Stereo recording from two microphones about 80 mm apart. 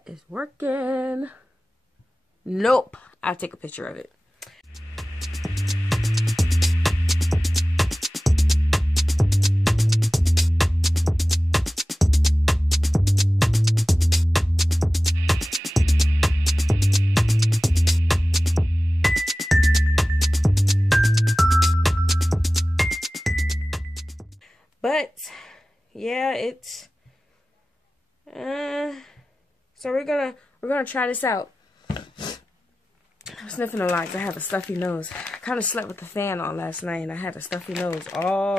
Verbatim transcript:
is working. Nope. I'll take a picture of it. But yeah, it's uh so we're gonna we're gonna try this out. I'm sniffing a lot because I have a stuffy nose. I kind of slept with the fan on last night and I had a stuffy nose all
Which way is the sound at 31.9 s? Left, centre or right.
Left.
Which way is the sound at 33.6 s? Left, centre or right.
Left.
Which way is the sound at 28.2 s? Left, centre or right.
Centre.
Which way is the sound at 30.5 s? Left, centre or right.
Left.